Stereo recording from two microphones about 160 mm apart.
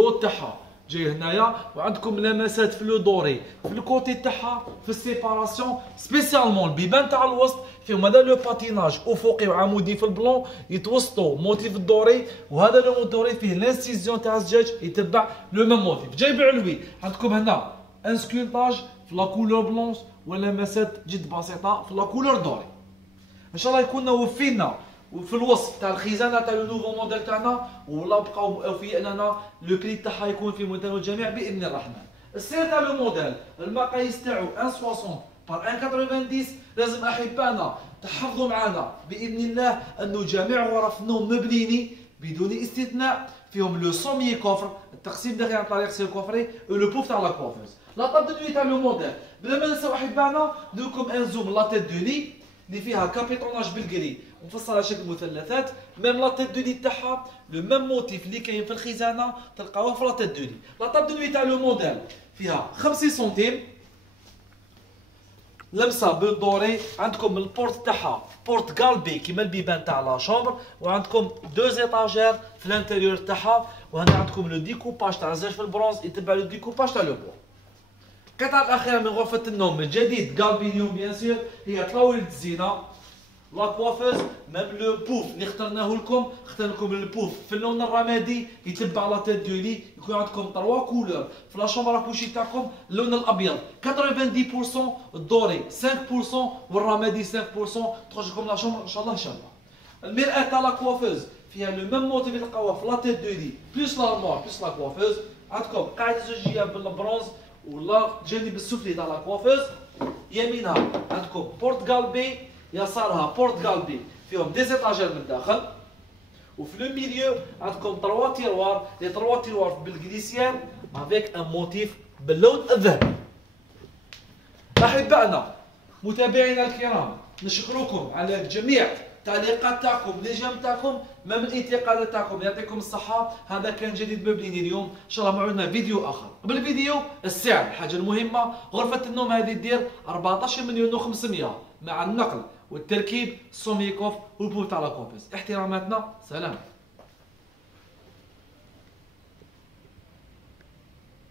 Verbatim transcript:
تاعها جاي هنايا وعندكم لمسات في لو دوري في الكوتي تاعها في السيباراسيون سبيسيالمون البيبان تاع الوسط فيهم هذا لو باتيناج افقي وعمودي في البلون يتوسطوا موتيف الدوري وهذا لو دوري فيه لانسيزيون تاع الزجاج يتبع لو ميم موتيف. جايب علوي عندكم هنا ان سكولتاج في لا كولور بلونش ولمسات جد بسيطه في لا كولور دوري. ان شاء الله يكوننا وفينا وفي الوصف تاع الخزانه تاع لو نوفو موديل تاعنا ولا بقاو في اننا لو بري تاعها يكون في متناول الجميع باذن الرحمن. السير تاع لو موديل المقاييس تاعو واحد وستين بار واحد وثمانين لازم احبائنا تحفظوا معنا باذن الله انه جميع غرف النوم مبنيين بدون استثناء فيهم لو سومي كوفر التقسيم داخلي عن طريق سي كوفري ولو بوف تاع لا كوفرز. لا طاب دو نوي تاع لو موديل بلا ما ننساو احبائنا نديرلكم ان زوم لا تيت دو ني اللي فيها كابيتوناج بالكري مفصله على شكل مثلثات ميم لا تيت دو ني تاعها لو ميم موتيف اللي كاين في الخزانه تلقاوه في لا تيت دو ني. لا طاب دو نوي تاع لو موديل فيها خمسين سنتيم لمسه بالدوري. عندكم البورت تاعها بورت غالبي كيما البيبان تاع لا شومبر وعندكم دو زيتاجير في الانتيريور تاعها وهنا عندكم لو ديكوباج تاع الزجاج في البرونز يتبع لو ديكوباج تاع لو بو. القطعه الاخيره من غرفه النوم الجديد غالبينيوم بيان سور هي طاوله الزينه لا كوافوز ميم لو بوف اللي اخترناه لكم اخترنا لكم البوف في اللون الرمادي يتبع لا تيت دو ني يكون عندكم تروا كولور في لا شومبر كوشي تاعكم اللون الابيض ثمانين بالمئة الدوري خمسة بالمئة والرمادي خمسة بالمئة تخرج لكم لا شومبر ان شاء الله شابه. المرآة تاع لا كوافوز فيها لو ميم موتيف اللي تلقاوها في لا تيت دو ني بلس لارموار بلس لا كوافوز. عندكم قاعده زجاجيه بالبرونز ولا الجانب السفلي تاع لا كوافوز يمينها عندكم بورت غالبي يسارها بورت غالبي فيهم دي زيتاجير من الداخل وفي لو ميليو عندكم تروا تيروار لي تروا تيروار بالغليسيان افيك ان موتيف باللون الذهبي. احبائنا متابعينا الكرام نشكركم على جميع التعليقات تاعكم الاجابه تاعكم ما من الانتقادات تاعكم يعطيكم الصحه. هذا كان جديد مبنيين اليوم ان شاء الله موعدنا فيديو اخر. قبل الفيديو السعر الحاجه المهمه غرفه النوم هذه دير أربعطاش مليون وخمسمية مع النقل والتركيب سوميكوف والبوف تاع لا كوفيز. احتراماتنا سلام.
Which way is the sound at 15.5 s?
10° right (ahead or behind).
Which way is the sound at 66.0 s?
10° left (ahead or behind).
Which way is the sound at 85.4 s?
20° left (ahead or behind).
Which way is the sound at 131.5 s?
10° left (ahead or behind).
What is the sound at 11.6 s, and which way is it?
A man's voice, 25° left (ahead or behind).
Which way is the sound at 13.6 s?
20° left (ahead or behind).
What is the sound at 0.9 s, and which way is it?
A man's voice, 5° right (ahead or behind).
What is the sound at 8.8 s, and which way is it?
A man's voice, 25° left (ahead or behind).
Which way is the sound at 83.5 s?
10° left (ahead or behind).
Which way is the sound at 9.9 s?
15° right (ahead or behind).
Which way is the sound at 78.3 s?
15° left (ahead or behind).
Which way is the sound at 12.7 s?
15° right (ahead or behind).